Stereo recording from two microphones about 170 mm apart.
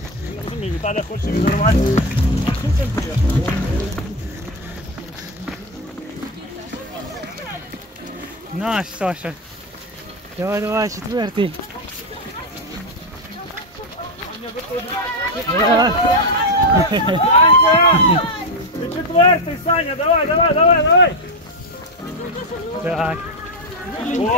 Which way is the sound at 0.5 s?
40° left (ahead or behind).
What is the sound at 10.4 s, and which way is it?
Speech, 15° right (ahead or behind).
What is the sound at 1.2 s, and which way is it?
Speech, 55° left (ahead or behind).